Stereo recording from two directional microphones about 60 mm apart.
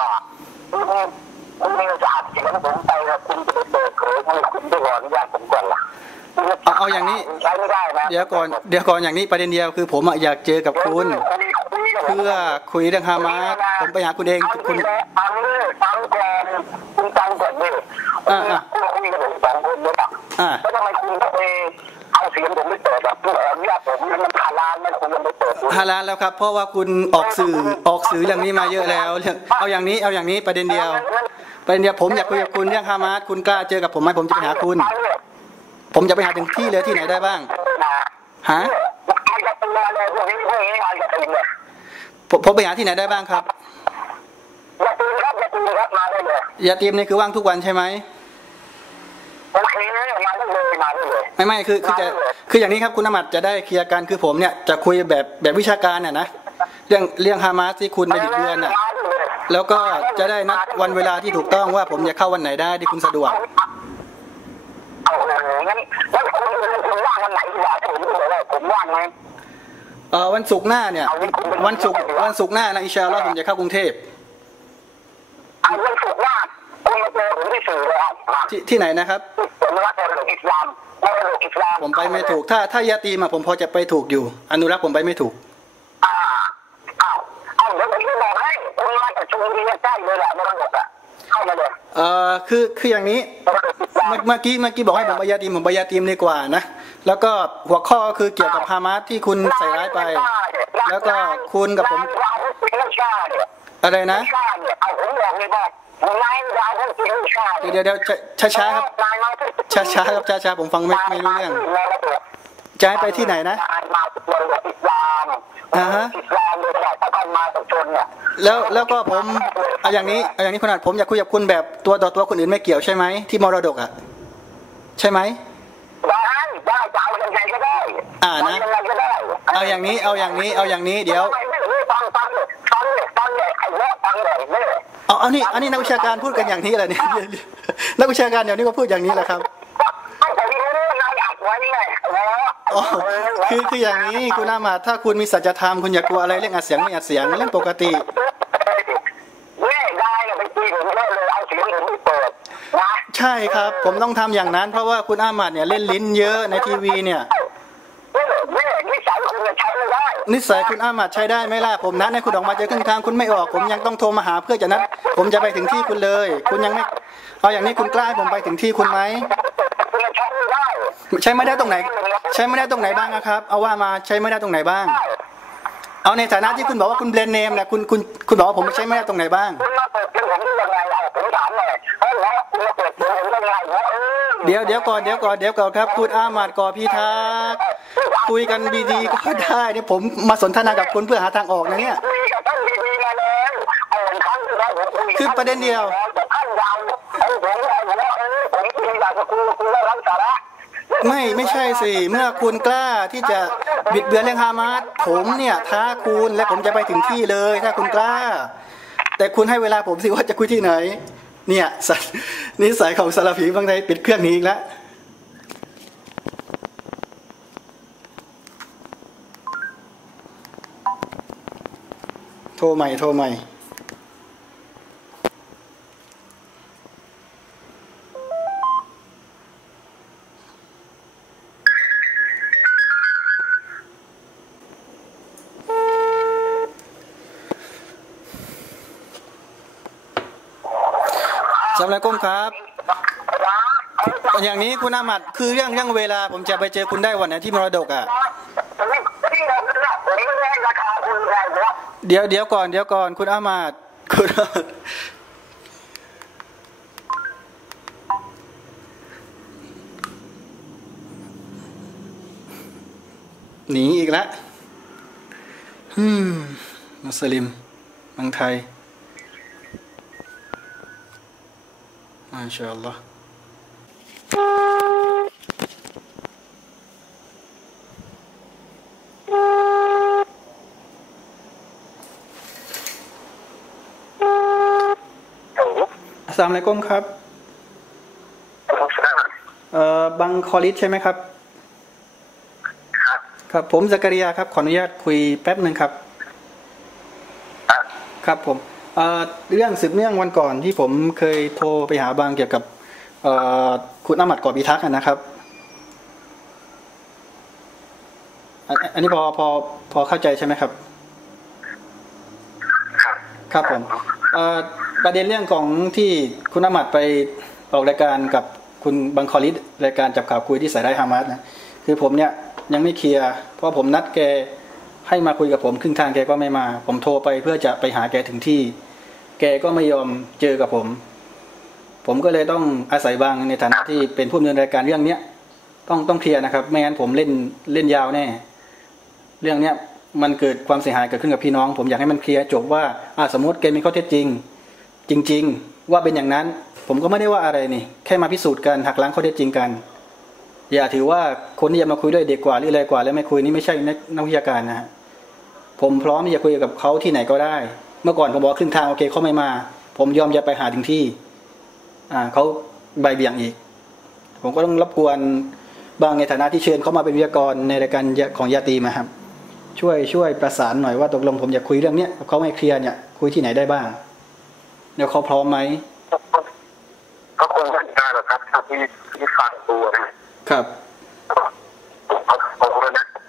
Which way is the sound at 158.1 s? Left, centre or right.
Right.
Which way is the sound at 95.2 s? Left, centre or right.
Centre.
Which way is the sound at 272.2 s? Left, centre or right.
Centre.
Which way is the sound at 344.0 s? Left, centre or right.
Left.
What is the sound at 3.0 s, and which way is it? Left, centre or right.
Fowl, right.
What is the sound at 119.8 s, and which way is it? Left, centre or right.
Speech, centre.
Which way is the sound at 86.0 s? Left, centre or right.
Right.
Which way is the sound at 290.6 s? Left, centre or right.
Centre.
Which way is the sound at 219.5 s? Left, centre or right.
Right.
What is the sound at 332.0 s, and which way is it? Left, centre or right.
Speech, centre.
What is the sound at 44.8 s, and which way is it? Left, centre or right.
Bow-wow, right.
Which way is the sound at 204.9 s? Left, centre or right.
Centre.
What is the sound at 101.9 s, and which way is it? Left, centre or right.
Speech, right.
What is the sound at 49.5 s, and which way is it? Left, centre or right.
Speech, right.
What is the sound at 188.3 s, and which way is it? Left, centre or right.
Speech, centre.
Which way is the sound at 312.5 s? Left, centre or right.
Centre.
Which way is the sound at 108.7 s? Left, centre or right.
Right.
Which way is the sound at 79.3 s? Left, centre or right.
Right.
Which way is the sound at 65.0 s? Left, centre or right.
Right.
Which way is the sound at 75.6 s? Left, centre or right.
Right.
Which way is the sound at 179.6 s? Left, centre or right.
Right.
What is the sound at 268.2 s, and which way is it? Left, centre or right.
Speech, centre.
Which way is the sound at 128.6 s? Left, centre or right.
Right.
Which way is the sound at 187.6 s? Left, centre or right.
Right.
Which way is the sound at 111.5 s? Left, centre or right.
Right.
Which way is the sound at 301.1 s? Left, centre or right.
Centre.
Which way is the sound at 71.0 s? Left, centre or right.
Right.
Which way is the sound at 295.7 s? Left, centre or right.
Centre.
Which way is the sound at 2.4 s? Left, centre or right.
Right.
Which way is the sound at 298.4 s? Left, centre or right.
Centre.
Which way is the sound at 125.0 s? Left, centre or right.
Centre.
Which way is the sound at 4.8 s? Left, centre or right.
Right.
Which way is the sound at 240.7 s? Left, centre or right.
Right.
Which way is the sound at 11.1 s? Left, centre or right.
Right.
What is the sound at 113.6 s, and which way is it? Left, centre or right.
Speech, right.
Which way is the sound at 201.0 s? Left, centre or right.
Centre.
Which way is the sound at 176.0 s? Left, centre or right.
Centre.